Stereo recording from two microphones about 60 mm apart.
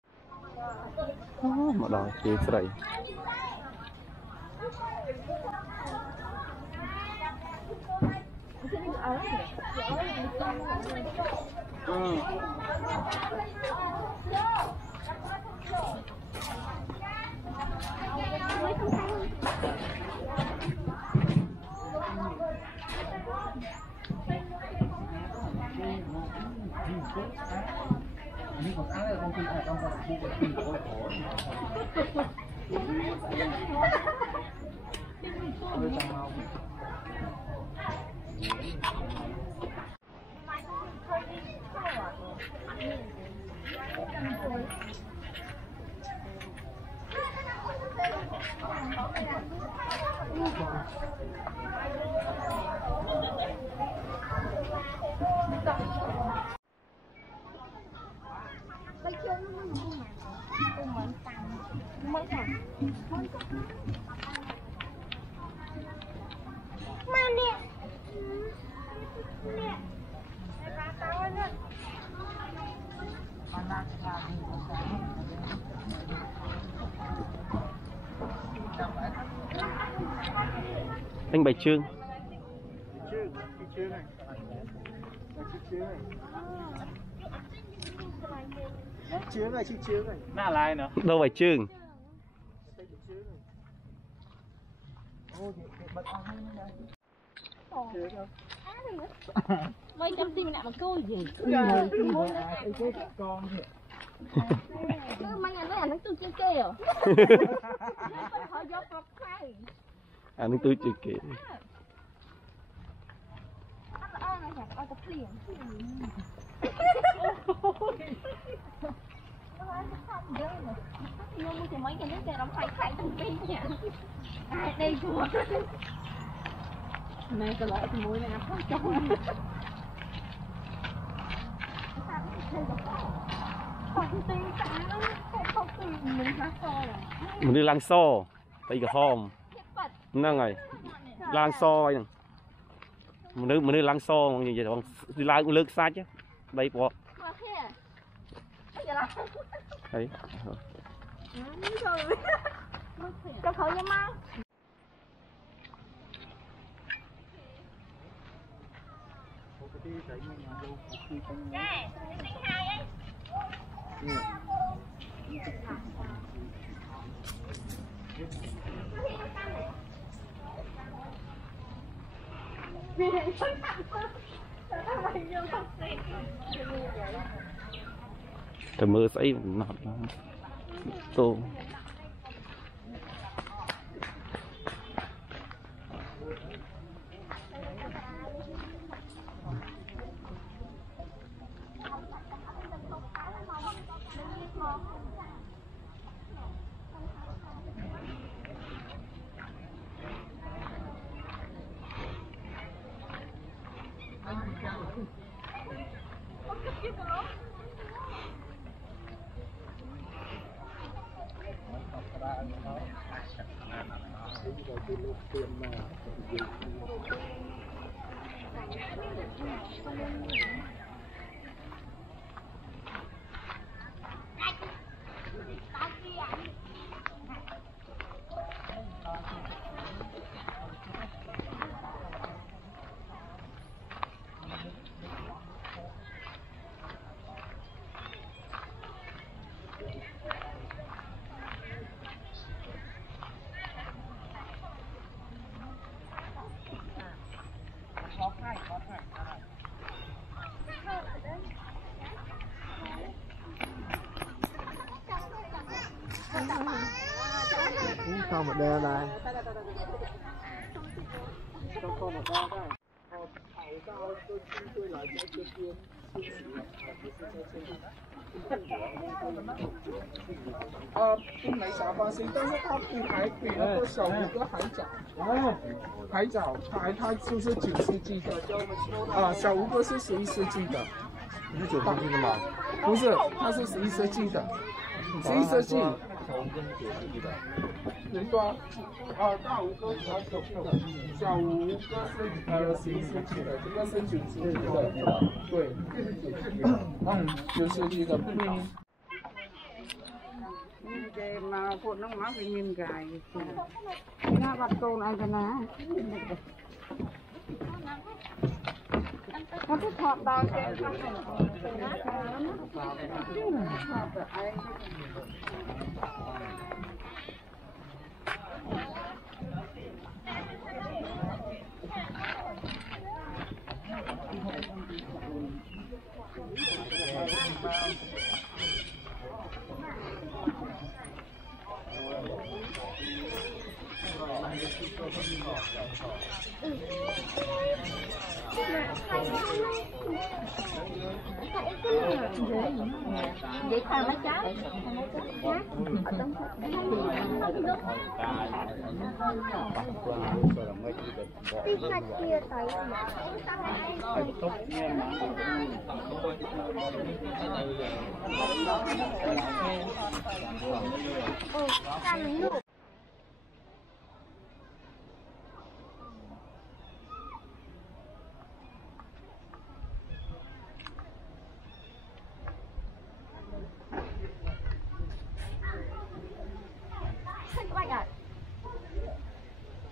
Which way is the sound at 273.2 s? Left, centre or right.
Right.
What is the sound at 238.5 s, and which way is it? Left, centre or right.
Run, centre.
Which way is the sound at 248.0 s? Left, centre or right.
Centre.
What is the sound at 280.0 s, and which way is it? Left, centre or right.
Speech, right.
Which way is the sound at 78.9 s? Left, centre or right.
Centre.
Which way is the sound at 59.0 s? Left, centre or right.
Right.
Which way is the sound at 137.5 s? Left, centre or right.
Left.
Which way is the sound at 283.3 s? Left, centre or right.
Right.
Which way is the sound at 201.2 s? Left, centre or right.
Right.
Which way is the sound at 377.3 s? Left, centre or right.
Right.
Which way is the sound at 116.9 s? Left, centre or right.
Left.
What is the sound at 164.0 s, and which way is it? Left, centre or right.
A child's voice, right.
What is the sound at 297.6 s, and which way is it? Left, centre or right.
Speech, right.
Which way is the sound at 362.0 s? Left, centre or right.
Left.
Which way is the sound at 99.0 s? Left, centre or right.
Left.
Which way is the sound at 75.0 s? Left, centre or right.
Left.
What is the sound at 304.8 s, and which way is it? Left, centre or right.
Speech, left.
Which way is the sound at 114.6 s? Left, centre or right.
Left.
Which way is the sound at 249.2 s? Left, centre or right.
Right.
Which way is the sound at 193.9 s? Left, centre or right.
Right.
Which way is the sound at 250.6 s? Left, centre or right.
Centre.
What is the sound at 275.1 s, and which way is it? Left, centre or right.
Speech, right.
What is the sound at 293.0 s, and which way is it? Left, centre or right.
Speech, right.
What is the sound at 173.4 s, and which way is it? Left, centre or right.
Speech, centre.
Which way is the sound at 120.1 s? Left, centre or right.
Centre.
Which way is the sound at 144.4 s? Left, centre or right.
Centre.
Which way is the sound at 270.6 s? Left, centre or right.
Right.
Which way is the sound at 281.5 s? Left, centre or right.
Right.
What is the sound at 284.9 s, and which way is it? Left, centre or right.
Speech, right.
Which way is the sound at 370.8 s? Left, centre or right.
Right.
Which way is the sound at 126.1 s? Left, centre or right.
Centre.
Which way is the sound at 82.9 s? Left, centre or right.
Right.